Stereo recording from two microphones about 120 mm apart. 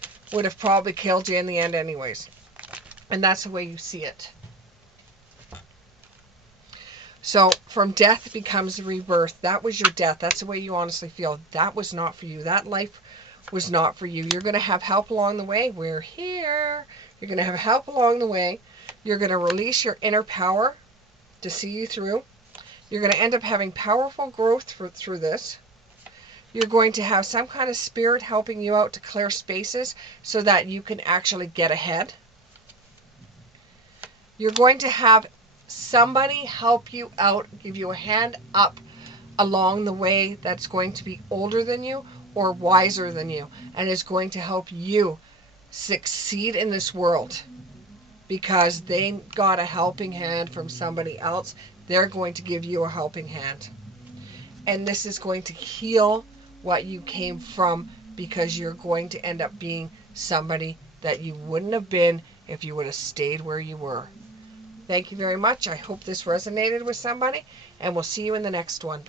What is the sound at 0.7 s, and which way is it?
Speech, 35° right (ahead or behind).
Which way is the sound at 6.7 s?
35° right (ahead or behind).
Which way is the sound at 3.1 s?
35° right (ahead or behind).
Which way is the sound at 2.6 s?
10° right (ahead or behind).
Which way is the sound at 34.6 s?
35° right (ahead or behind).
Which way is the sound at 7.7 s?
35° right (ahead or behind).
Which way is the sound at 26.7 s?
35° right (ahead or behind).